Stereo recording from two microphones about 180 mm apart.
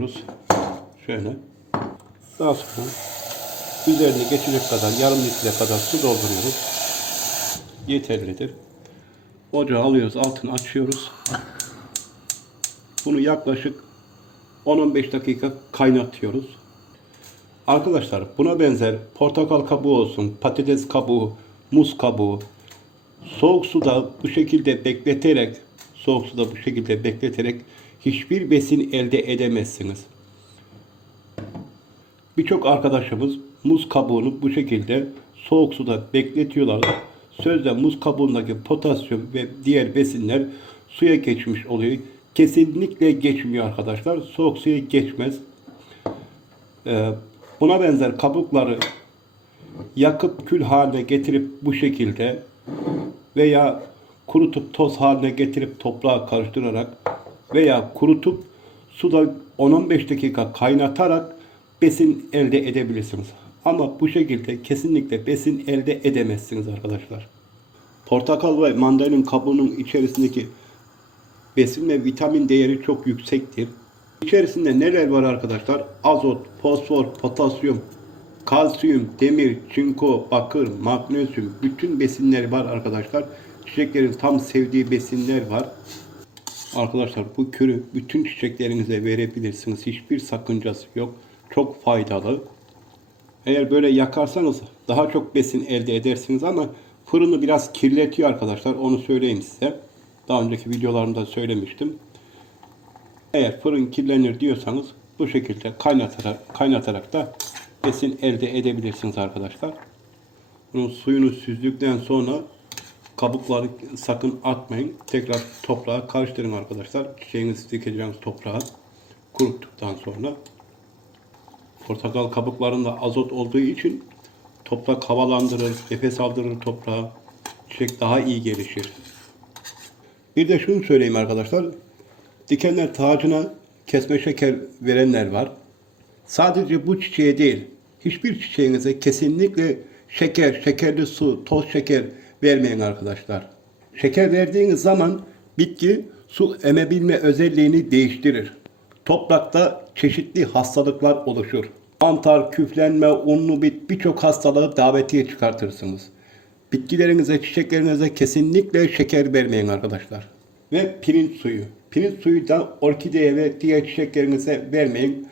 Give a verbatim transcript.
Şöyle. Daha sonra üzerine geçecek kadar yarım litre kadar su dolduruyoruz. Yeterlidir. Ocağı alıyoruz, altını açıyoruz. Bunu yaklaşık on on beş dakika kaynatıyoruz. Arkadaşlar buna benzer portakal kabuğu olsun, patates kabuğu, muz kabuğu soğuk suda bu şekilde bekleterek soğuk suda bu şekilde bekleterek hiçbir besin elde edemezsiniz. Birçok arkadaşımız muz kabuğunu bu şekilde soğuk suda bekletiyorlar. Sözde muz kabuğundaki potasyum ve diğer besinler suya geçmiş oluyor. Kesinlikle geçmiyor arkadaşlar. Soğuk suya geçmez. Ee, buna benzer kabukları yakıp kül haline getirip bu şekilde veya kurutup toz haline getirip toprağa karıştırarak veya kurutup suda on on beş dakika kaynatarak besin elde edebilirsiniz. Ama bu şekilde kesinlikle besin elde edemezsiniz arkadaşlar. Portakal ve mandalina kabuğunun içerisindeki besin ve vitamin değeri çok yüksektir. İçerisinde neler var arkadaşlar? Azot, fosfor, potasyum, kalsiyum, demir, çinko, bakır, magnezyum, bütün besinler var arkadaşlar. Çiçeklerin tam sevdiği besinler var. Arkadaşlar bu kürü bütün çiçeklerinize verebilirsiniz. Hiçbir sakıncası yok. Çok faydalı. Eğer böyle yakarsanız daha çok besin elde edersiniz ama fırını biraz kirletiyor arkadaşlar. Onu söyleyeyim size. Daha önceki videolarımda söylemiştim. Eğer fırın kirlenir diyorsanız bu şekilde kaynatarak, kaynatarak da besin elde edebilirsiniz arkadaşlar. Bunun suyunu süzdükten sonra kabukları sakın atmayın. Tekrar toprağa karıştırın arkadaşlar. Çiçeğinizi dikeceğiniz toprağa kuruttuktan sonra. Portakal kabuklarında azot olduğu için toprak havalandırır, nefes aldırır toprağa. Çiçek daha iyi gelişir. Bir de şunu söyleyeyim arkadaşlar. Dikenler tacına kesme şeker verenler var. Sadece bu çiçeğe değil, hiçbir çiçeğinize kesinlikle şeker, şekerli su, toz şeker vermeyin arkadaşlar. Şeker verdiğiniz zaman bitki su emebilme özelliğini değiştirir. Toprakta çeşitli hastalıklar oluşur. Mantar, küflenme, unlu bit birçok hastalığı davetiye çıkartırsınız. Bitkilerinize, çiçeklerinize kesinlikle şeker vermeyin arkadaşlar. Ve pirinç suyu. Pirinç suyu da orkideye ve diğer çiçeklerinize vermeyin.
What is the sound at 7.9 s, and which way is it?
Speech, 40° right (ahead or behind).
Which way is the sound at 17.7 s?
45° right (ahead or behind).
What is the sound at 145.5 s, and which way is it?
A man's voice, 80° right.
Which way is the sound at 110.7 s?
45° right (ahead or behind).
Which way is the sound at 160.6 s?
50° right (ahead or behind).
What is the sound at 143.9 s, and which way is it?
A man's voice, 55° right (ahead or behind).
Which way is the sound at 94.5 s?
40° right (ahead or behind).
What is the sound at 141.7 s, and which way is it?
A man's voice, 65° right (ahead or behind).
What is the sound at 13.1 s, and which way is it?
Speech, 50° right (ahead or behind).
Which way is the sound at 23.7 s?
40° right (ahead or behind).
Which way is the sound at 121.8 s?
45° right (ahead or behind).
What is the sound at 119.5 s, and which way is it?
A man's voice, 45° right (ahead or behind).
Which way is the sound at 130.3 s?
40° right (ahead or behind).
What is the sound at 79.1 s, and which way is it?
Speech, 50° right (ahead or behind).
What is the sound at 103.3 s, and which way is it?
Speech, 40° right (ahead or behind).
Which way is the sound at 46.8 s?
40° right (ahead or behind).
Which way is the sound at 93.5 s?
40° right (ahead or behind).